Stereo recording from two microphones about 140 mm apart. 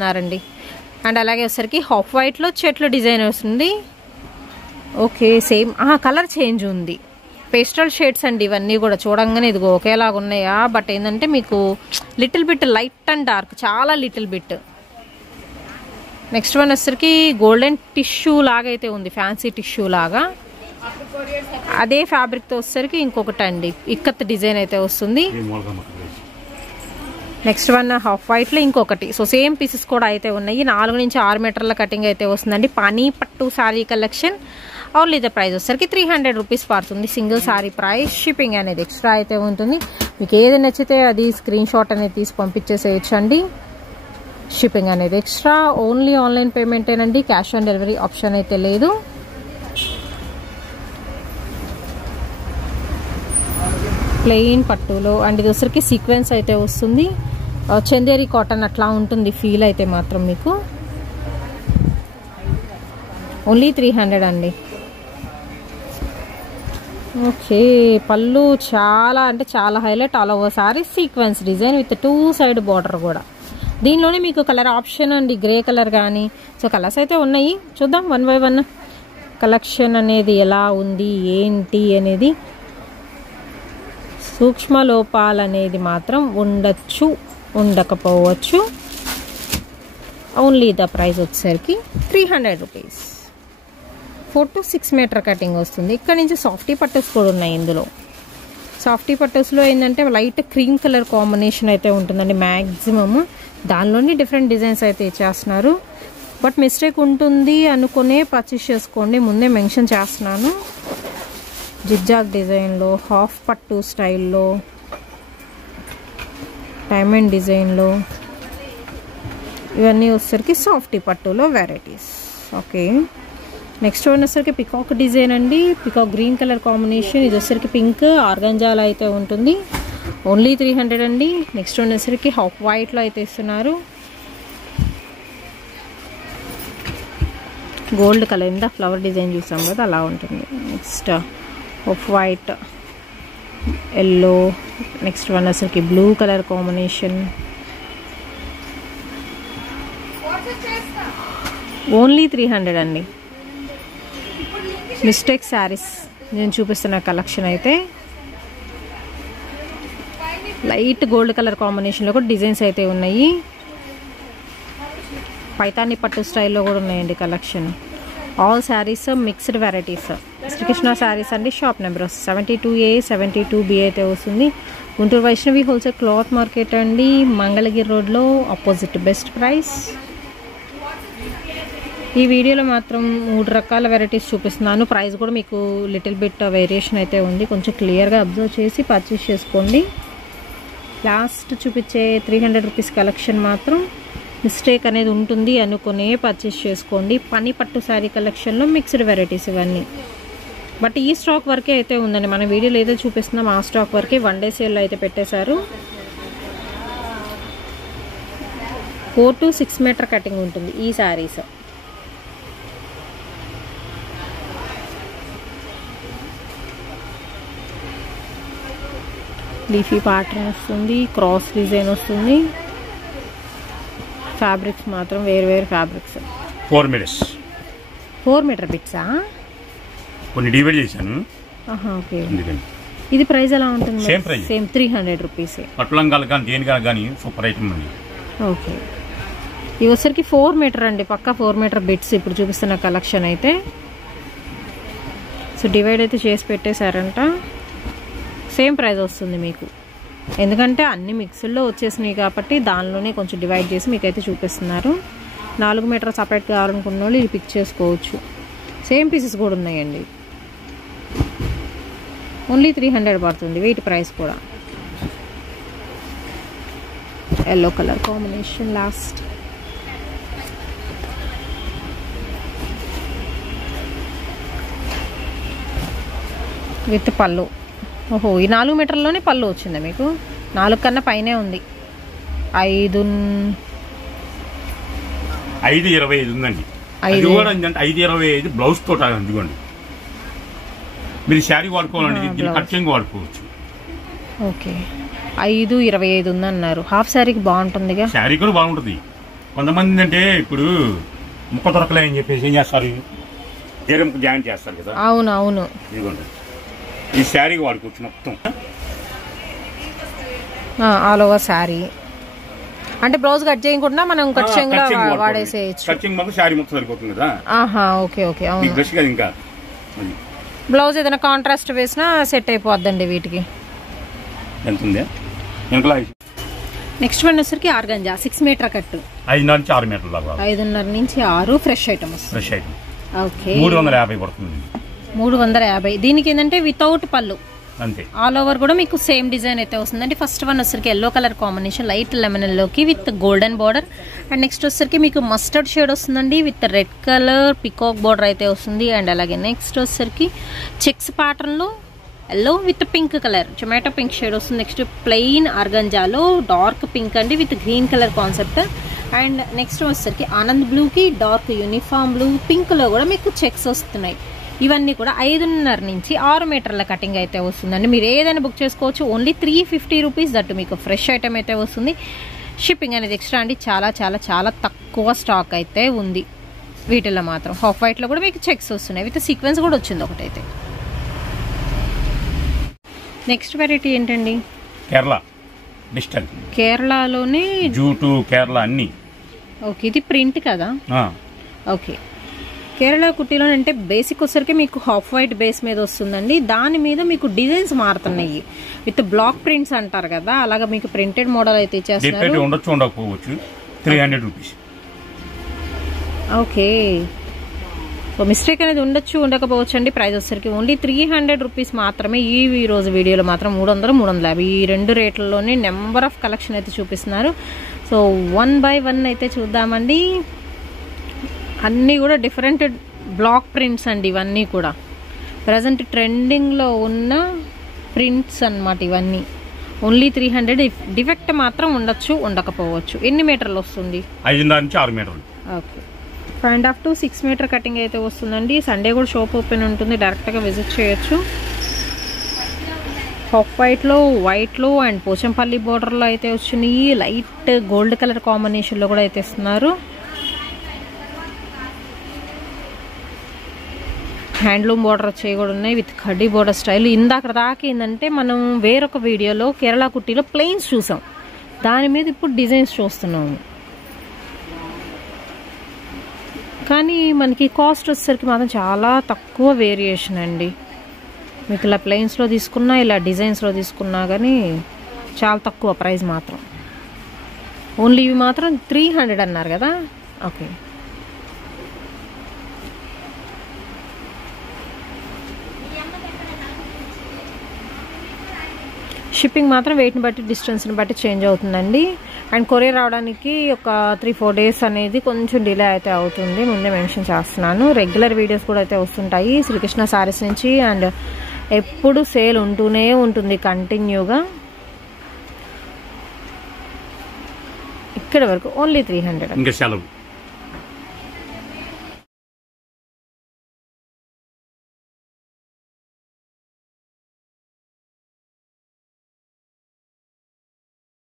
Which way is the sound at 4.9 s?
15° right (ahead or behind).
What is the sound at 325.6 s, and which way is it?
Speech, 10° right (ahead or behind).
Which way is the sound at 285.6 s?
5° right (ahead or behind).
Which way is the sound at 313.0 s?
20° right (ahead or behind).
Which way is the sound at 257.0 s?
30° left (ahead or behind).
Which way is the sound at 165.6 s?
30° left (ahead or behind).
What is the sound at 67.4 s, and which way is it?
Speech, 40° left (ahead or behind).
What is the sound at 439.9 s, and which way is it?
Speech, 5° left (ahead or behind).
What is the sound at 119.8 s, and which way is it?
Speech, 90° left.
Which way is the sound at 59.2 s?
50° left (ahead or behind).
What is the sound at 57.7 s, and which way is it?
Speech, 35° left (ahead or behind).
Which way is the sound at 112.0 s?
90° left.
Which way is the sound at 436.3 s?
30° left (ahead or behind).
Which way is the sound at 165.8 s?
25° left (ahead or behind).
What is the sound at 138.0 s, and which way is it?
Speech, 30° left (ahead or behind).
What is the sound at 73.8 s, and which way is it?
Speech, 45° left (ahead or behind).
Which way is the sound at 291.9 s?
5° left (ahead or behind).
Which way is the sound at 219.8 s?
15° left (ahead or behind).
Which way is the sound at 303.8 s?
20° right (ahead or behind).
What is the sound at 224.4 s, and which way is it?
Speech, 15° left (ahead or behind).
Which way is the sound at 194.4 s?
55° left (ahead or behind).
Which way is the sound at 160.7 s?
30° left (ahead or behind).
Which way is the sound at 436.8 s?
15° left (ahead or behind).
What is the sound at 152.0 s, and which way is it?
Speech, 20° left (ahead or behind).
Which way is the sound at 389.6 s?
5° left (ahead or behind).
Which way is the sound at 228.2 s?
25° left (ahead or behind).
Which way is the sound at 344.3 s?
25° right (ahead or behind).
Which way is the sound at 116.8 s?
90° left.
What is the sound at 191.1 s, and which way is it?
Speech, 65° left (ahead or behind).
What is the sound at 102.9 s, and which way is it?
Speech, 80° left.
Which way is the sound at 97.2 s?
50° left (ahead or behind).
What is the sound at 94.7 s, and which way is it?
Speech, 85° left.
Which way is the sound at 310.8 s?
15° right (ahead or behind).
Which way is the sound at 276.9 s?
10° right (ahead or behind).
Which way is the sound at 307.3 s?
5° right (ahead or behind).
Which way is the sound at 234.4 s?
20° left (ahead or behind).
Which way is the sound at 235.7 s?
5° left (ahead or behind).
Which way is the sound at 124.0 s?
85° left.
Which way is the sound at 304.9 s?
Centre (ahead or behind).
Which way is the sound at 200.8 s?
45° left (ahead or behind).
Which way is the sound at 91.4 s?
75° left (ahead or behind).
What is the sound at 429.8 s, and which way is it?
Speech, 5° left (ahead or behind).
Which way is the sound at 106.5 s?
90° left.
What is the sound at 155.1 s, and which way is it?
Speech, 20° left (ahead or behind).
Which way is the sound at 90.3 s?
45° left (ahead or behind).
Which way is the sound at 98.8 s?
90° left.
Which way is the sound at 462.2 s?
35° left (ahead or behind).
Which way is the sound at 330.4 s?
20° left (ahead or behind).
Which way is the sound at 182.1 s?
50° left (ahead or behind).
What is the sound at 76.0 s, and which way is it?
Speech, 60° left (ahead or behind).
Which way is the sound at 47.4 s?
35° left (ahead or behind).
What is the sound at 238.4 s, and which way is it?
Speech, 15° left (ahead or behind).